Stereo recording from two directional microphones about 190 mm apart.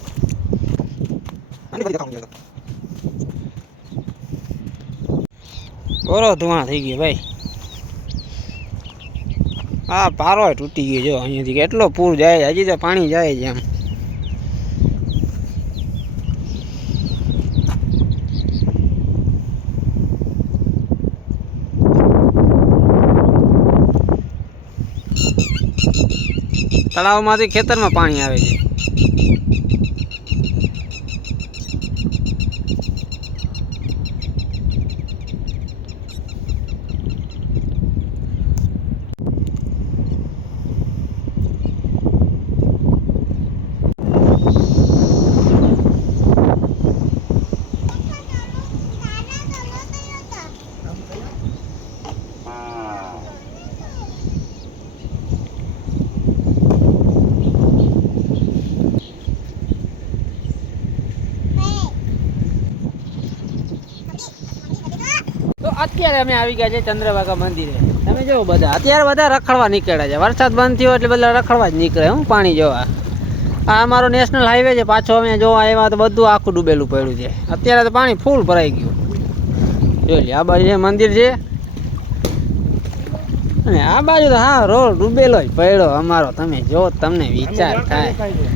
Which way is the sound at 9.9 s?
15° right (ahead or behind).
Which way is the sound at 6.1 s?
20° right (ahead or behind).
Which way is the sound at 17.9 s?
60° right (ahead or behind).